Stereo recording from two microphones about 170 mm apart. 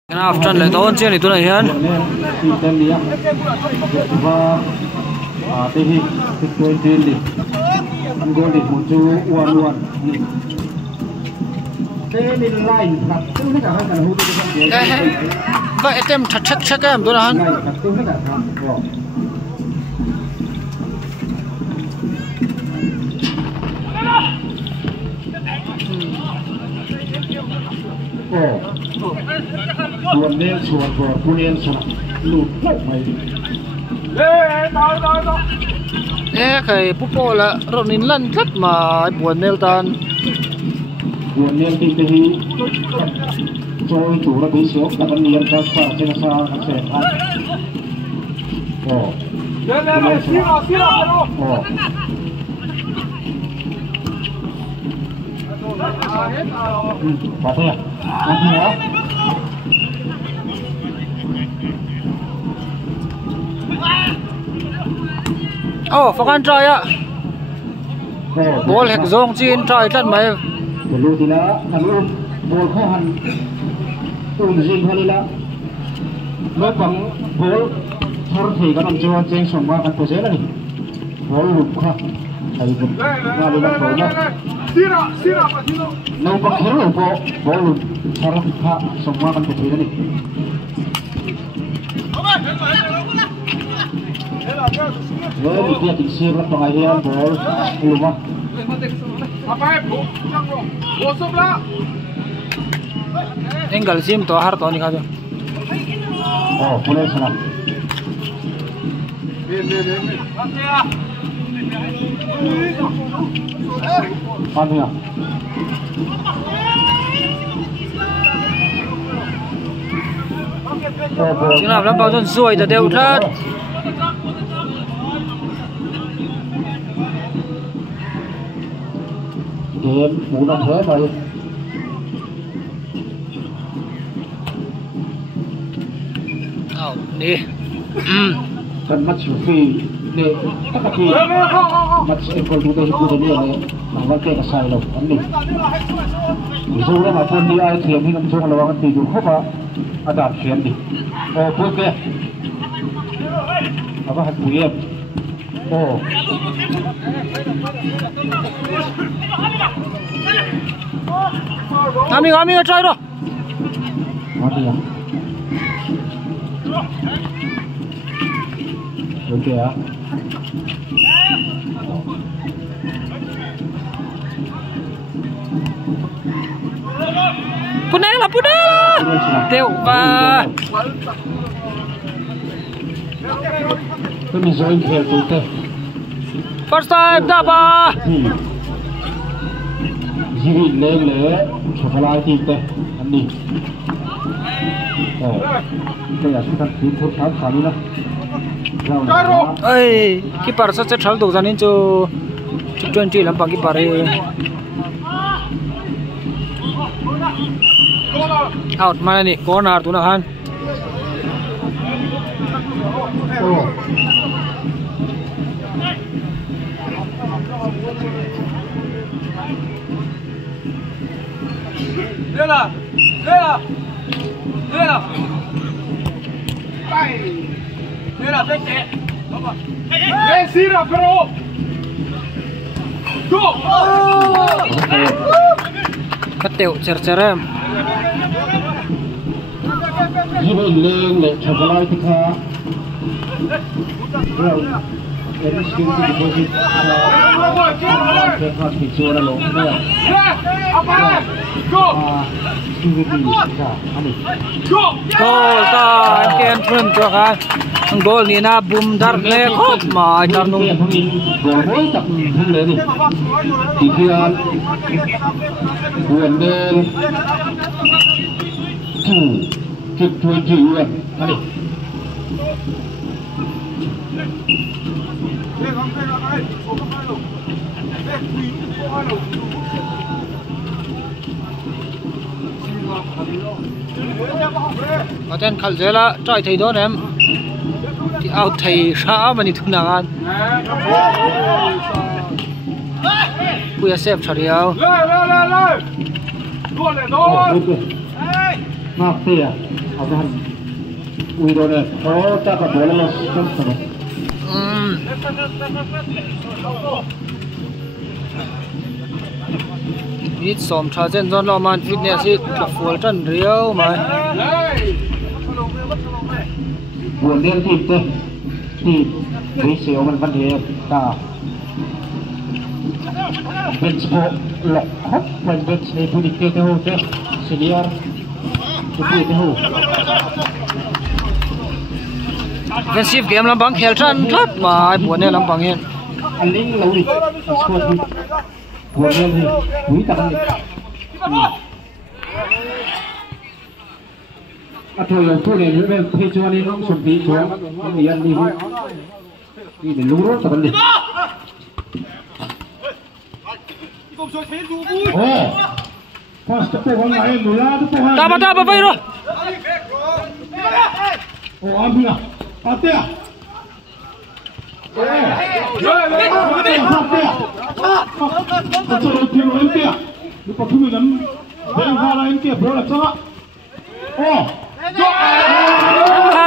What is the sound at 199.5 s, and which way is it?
Speech, 20° right (ahead or behind).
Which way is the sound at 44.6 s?
45° right (ahead or behind).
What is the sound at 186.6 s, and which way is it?
Speech, 5° right (ahead or behind).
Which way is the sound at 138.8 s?
85° right.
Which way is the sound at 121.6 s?
15° right (ahead or behind).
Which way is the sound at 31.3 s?
60° right (ahead or behind).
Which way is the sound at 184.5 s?
30° right (ahead or behind).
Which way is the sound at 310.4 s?
10° right (ahead or behind).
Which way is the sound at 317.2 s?
25° left (ahead or behind).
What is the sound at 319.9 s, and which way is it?
A man's voice, 10° left (ahead or behind).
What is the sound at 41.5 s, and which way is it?
A man's voice, 60° right (ahead or behind).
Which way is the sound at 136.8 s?
5° right (ahead or behind).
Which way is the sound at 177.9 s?
10° right (ahead or behind).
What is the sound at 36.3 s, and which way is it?
Speech, 10° right (ahead or behind).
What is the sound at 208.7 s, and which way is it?
Speech, 20° right (ahead or behind).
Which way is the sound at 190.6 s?
55° right (ahead or behind).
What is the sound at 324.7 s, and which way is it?
Speech, 5° right (ahead or behind).